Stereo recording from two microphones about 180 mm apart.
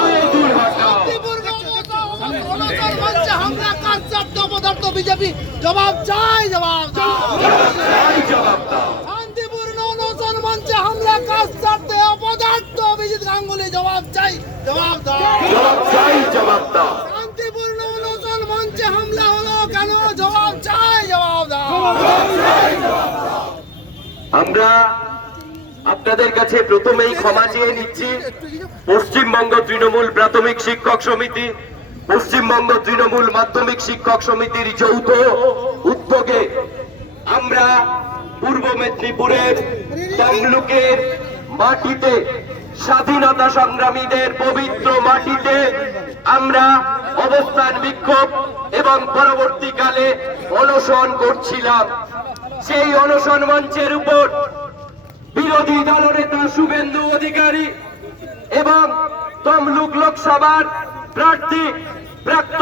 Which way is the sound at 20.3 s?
55° left (ahead or behind).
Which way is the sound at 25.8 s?
25° left (ahead or behind).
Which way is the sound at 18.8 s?
70° left (ahead or behind).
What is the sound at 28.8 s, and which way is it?
A man's voice, 15° left (ahead or behind).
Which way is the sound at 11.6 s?
20° left (ahead or behind).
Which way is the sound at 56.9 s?
65° right (ahead or behind).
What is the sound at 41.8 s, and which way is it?
A man's voice, 25° right (ahead or behind).